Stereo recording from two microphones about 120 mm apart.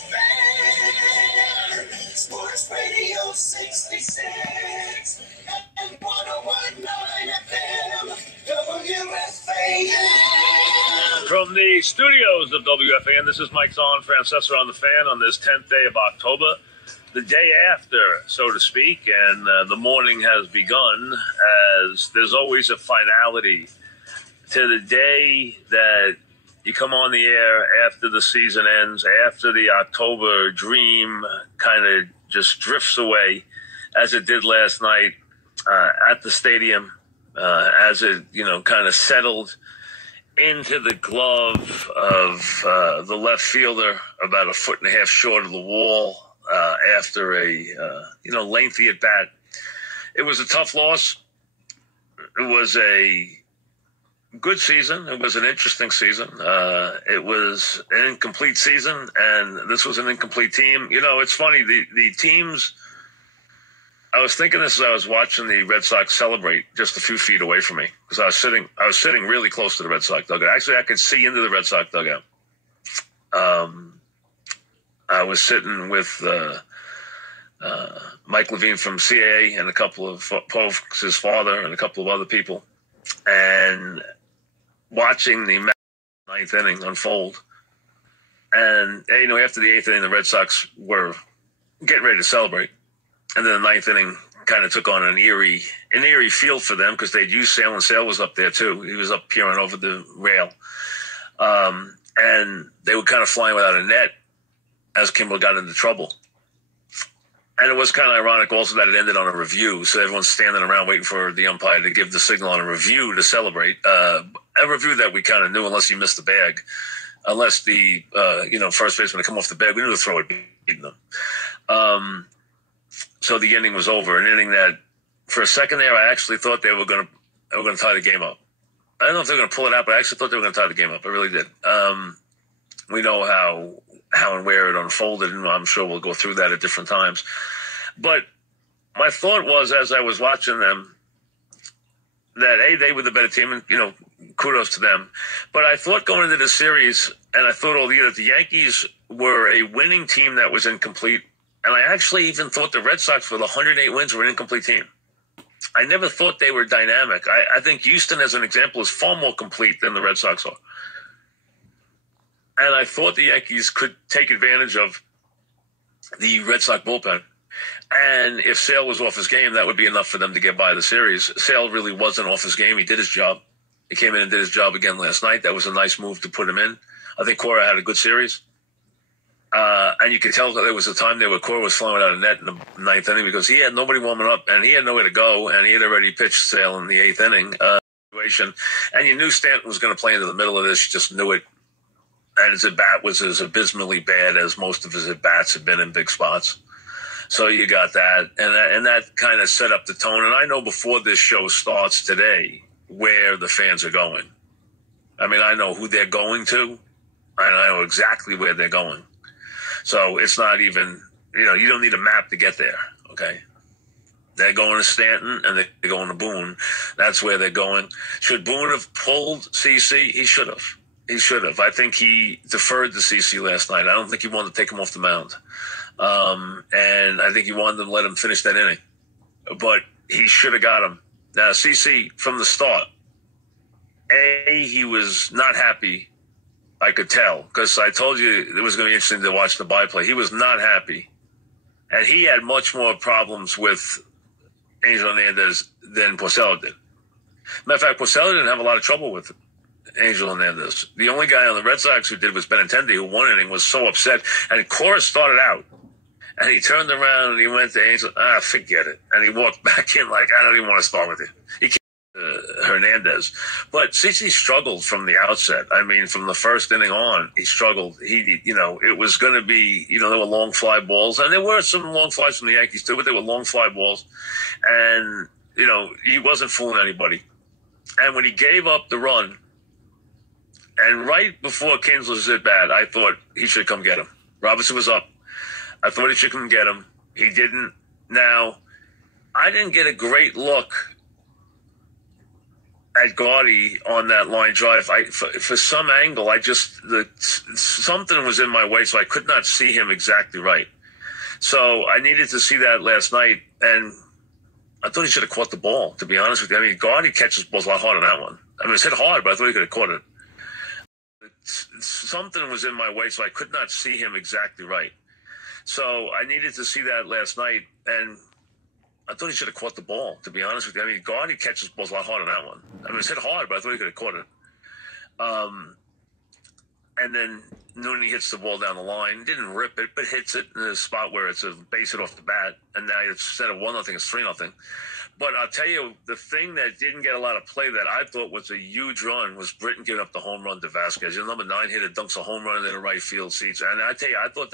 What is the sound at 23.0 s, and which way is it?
Speech, 30° left (ahead or behind).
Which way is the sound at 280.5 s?
30° left (ahead or behind).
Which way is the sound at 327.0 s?
30° left (ahead or behind).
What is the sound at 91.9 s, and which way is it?
Speech, 30° left (ahead or behind).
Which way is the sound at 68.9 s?
25° left (ahead or behind).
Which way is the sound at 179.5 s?
30° left (ahead or behind).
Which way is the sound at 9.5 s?
30° left (ahead or behind).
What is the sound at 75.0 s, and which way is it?
Speech, 30° left (ahead or behind).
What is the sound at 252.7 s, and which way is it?
Speech, 30° left (ahead or behind).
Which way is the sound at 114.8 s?
30° left (ahead or behind).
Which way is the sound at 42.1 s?
25° left (ahead or behind).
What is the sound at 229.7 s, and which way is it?
Speech, 30° left (ahead or behind).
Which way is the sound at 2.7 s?
30° left (ahead or behind).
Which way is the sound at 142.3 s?
30° left (ahead or behind).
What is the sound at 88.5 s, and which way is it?
Speech, 30° left (ahead or behind).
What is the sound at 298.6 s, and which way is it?
Speech, 30° left (ahead or behind).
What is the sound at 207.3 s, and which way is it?
A man's voice, 30° left (ahead or behind).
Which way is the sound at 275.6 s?
30° left (ahead or behind).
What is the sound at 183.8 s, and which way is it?
A man's voice, 30° left (ahead or behind).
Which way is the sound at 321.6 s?
30° left (ahead or behind).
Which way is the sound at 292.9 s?
30° left (ahead or behind).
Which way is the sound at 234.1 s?
30° left (ahead or behind).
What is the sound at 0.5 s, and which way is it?
Music, 15° right (ahead or behind).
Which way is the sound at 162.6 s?
30° left (ahead or behind).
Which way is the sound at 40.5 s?
55° left (ahead or behind).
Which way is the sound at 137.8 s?
30° left (ahead or behind).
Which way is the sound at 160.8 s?
30° left (ahead or behind).